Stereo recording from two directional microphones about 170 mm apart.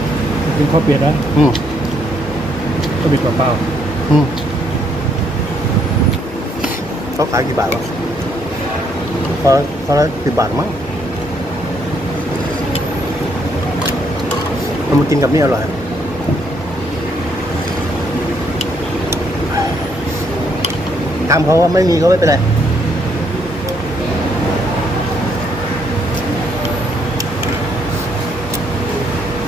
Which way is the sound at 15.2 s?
20° right (ahead or behind).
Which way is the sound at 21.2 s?
20° right (ahead or behind).